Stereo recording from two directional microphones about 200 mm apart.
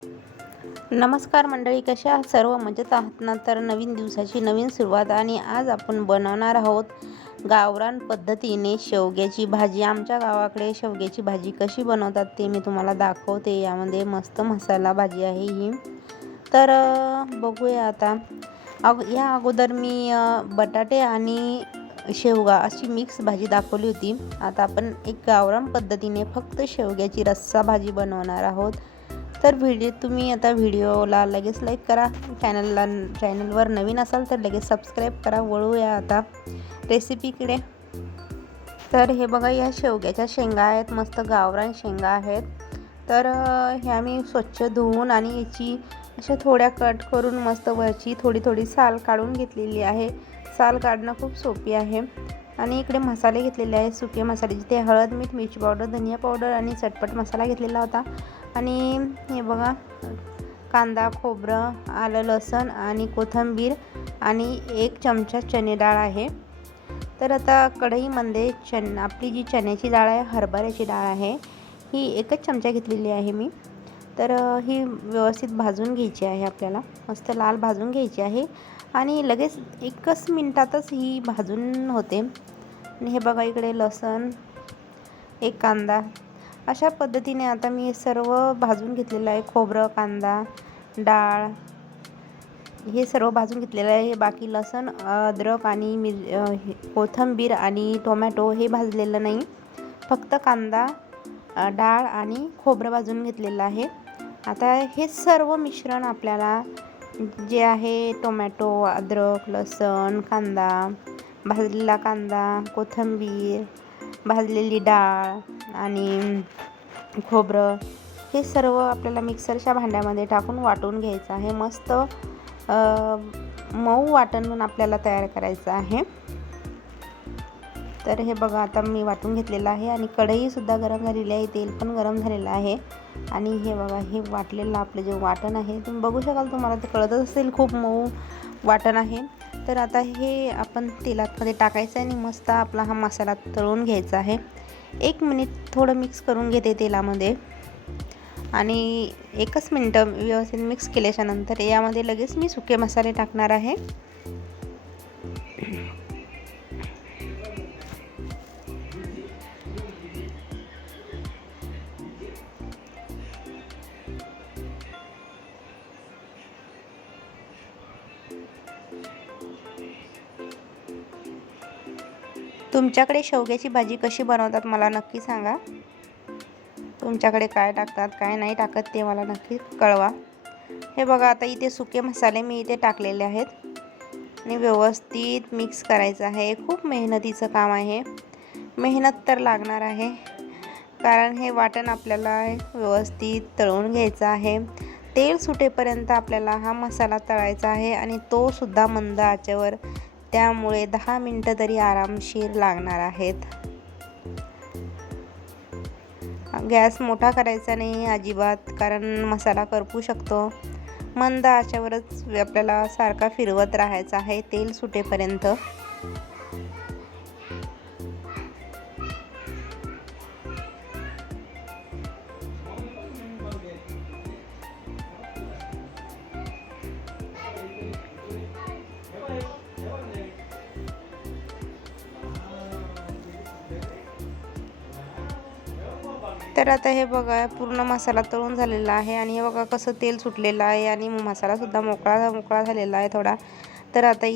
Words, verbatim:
नमस्कार मंडळी, कशा आहात सर्व? मजेत आहात ना? तर नवीन दिवसाची नवीन सुरुवात आणि आज आपण बनवणार आहोत गावरान पद्धतीने शेवग्याची भाजी। आमच्या गावाकडे शेवग्याची भाजी कशी बनवतात ते मी तुम्हाला दाखवते। यामध्ये मस्त मसाला भाजी आहे ही, तर बघूया आता। अग या अगोदर मी बटाटे आणि शेवगा अशी मिक्स भाजी दाखवली होती। आता आपण एक गावरान पद्धतीने फक्त शेवग्याची रस्सा भाजी बनवणार आहोत। तर व्हिडिओ तुम्ही आता व्हिडिओला लगेच लाईक करा, चॅनलला चॅनलवर नवीन असाल तर लगेच सबस्क्राईब करा। वळूया आता रेसिपीकडे। तर हे बघा, या शेवग्याच्या शेंगा आहेत, मस्त गावरान शेंगा आहेत। तर ह्या मी स्वच्छ धुवून आणि याची अशा थोड्या कट करून मस्त वरची थोडी थोडी साल काढून घेतलेली आहे। साल काढणं खूप सोपी आहे। आणि इकडे मसाले घेतलेले आहे, सुके मसाले, जिथे हळद, मीठ, मिरची पावडर, धनिया पावडर आणि चटपट मसाला घेतलेला होता। आणि हे बघा, कांदा, खोबरं, आलं, लसूण आणि कोथिंबीर आणि एक चमचा चणे डाळ आहे। तर आता कढईमध्ये चण आपली जी चण्याची डाळ आहे, हरभऱ्याची डाळ आहे, ही एकच चमचा घेतलेली आहे मी। तर ही व्यवस्थित भाजून घ्यायची आहे आपल्याला, मस्त लाल भाजून घ्यायची आहे आणि लगेच एकच मिनटातच ही भाजून होते। आणि हे बघा, इकडे लसूण, एक कांदा, अशा पद्धतीने आता मी हे सर्व भाजून घेतलेलं आहे। खोबरं, कांदा, डाळ हे सर्व भाजून घेतलेलं आहे। बाकी लसूण, अद्रक आणि मिर कोथिंबीर आणि टोमॅटो हे भाजलेलं नाही, फक्त कांदा, डाळ आणि खोबरं भाजून घेतलेलं आहे। आता हे सर्व मिश्रण आपल्याला जे आहे टोमॅटो, अद्रक, लसूण, कांदा, भाजलेला कांदा, कोथिंबीर, भाजलेली डाळ आणि खोबरं, हे सर्व आपल्याला मिक्सरच्या भांड्यामध्ये टाकून वाटून घ्यायचं आहे। मस्त मऊ वाटण आपल्याला तयार करायचं आहे। तर हे बघा, आता मी वाटून घेतलेलं आहे आणि कढईसुद्धा गरम झालेली आहे, तेल पण गरम झालेलं आहे। आणि हे बघा, हे वाटलेलं आपलं जे वाटण आहे, तुम्ही बघू शकाल, तुम्हाला ते कळतच असेल, खूप मऊ वाटण आहे। तर आता हे आपण तेलामध्ये टाकायचं आहे आणि मस्त आपला हा मसाला तळून घ्यायचा आहे। एक मिनिट थोडं मिक्स करून घेते तेलामध्ये आणि एकच मिनटं व्यवस्थित मिक्स केल्याच्या नंतर यामध्ये लगेच मी सुके मसाले टाकणार आहे। तुमच्याकडे शेवग्याची भाजी कशी बनवतात मला नक्की सांगा। तुमच्याकडे काय टाकतात, काय नाही टाकत ते मला नक्की कळवा। हे बघा, आता इथे सुके मसाले मी इथे टाकलेले आहेत आणि व्यवस्थित मिक्स करायचं आहे। खूप मेहनतीचं काम आहे, मेहनत तर लागणार आहे, कारण हे वाटण आपल्याला व्यवस्थित तळून घ्यायचं आहे। तेल सुटेपर्यंत आपल्याला हा मसाला तळायचा आहे आणि तो सुद्धा मंद आचेवर, त्यामुळे दहा मिनटं तरी आरामशीर लागणार आहेत। गॅस मोठा करायचा नाही अजिबात, कारण मसाला करपू शकतो। मंद आचेवरच आपल्याला सारखा फिरवत राहायचं आहे तेल सुटेपर्यंत। तर आता हे बघा, पूर्ण मसाला तळून झालेला आहे आणि हे बघा कसं तेल सुटलेलं आहे आणि मसालासुद्धा मोकळा मोकळा झालेला आहे थोडा। तर आता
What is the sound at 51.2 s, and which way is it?
Speech, centre (ahead or behind).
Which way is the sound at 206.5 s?
20° left (ahead or behind).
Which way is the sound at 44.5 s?
20° left (ahead or behind).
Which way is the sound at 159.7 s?
Centre (ahead or behind).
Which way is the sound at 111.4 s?
20° left (ahead or behind).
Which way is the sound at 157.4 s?
Centre (ahead or behind).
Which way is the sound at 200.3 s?
20° left (ahead or behind).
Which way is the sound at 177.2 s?
20° left (ahead or behind).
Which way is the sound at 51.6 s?
20° left (ahead or behind).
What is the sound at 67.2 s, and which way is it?
A woman's voice, 20° left (ahead or behind).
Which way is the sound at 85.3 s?
20° left (ahead or behind).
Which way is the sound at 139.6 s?
20° left (ahead or behind).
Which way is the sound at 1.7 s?
30° left (ahead or behind).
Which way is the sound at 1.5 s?
15° left (ahead or behind).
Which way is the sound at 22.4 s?
25° left (ahead or behind).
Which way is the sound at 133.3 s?
20° left (ahead or behind).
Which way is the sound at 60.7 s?
20° left (ahead or behind).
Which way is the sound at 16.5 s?
25° left (ahead or behind).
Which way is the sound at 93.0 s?
20° left (ahead or behind).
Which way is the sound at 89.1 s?
20° left (ahead or behind).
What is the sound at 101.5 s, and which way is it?
A woman's voice, 20° left (ahead or behind).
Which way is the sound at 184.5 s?
20° left (ahead or behind).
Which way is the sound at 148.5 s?
20° left (ahead or behind).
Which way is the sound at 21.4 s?
25° left (ahead or behind).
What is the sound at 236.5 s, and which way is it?
Speech, 20° left (ahead or behind).